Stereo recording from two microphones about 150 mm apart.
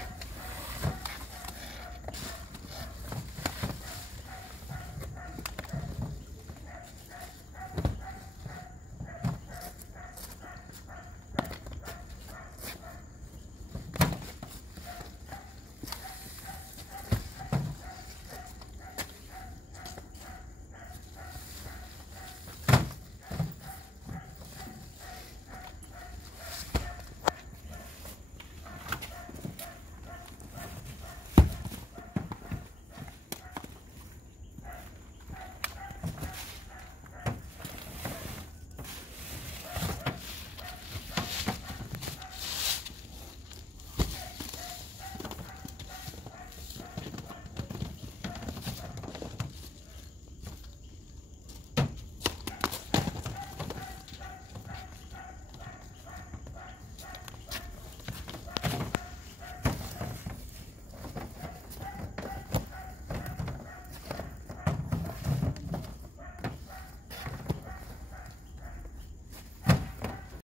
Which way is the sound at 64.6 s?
15° right (ahead or behind).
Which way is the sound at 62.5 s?
35° right (ahead or behind).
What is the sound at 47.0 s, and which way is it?
Clip-clop, 35° right (ahead or behind).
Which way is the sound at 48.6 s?
10° right (ahead or behind).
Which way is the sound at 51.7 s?
15° right (ahead or behind).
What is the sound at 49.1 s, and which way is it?
Clip-clop, 20° right (ahead or behind).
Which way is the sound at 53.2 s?
20° right (ahead or behind).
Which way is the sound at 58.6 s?
10° right (ahead or behind).